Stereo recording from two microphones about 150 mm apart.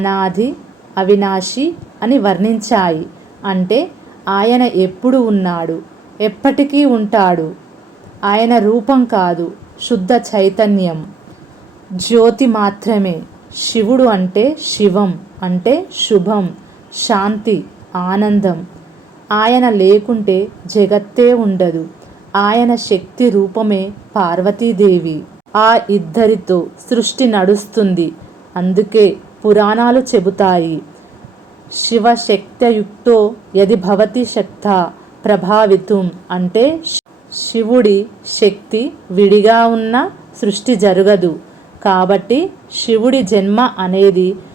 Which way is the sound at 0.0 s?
20° right (ahead or behind).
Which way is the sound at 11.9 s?
20° right (ahead or behind).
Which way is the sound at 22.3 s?
20° right (ahead or behind).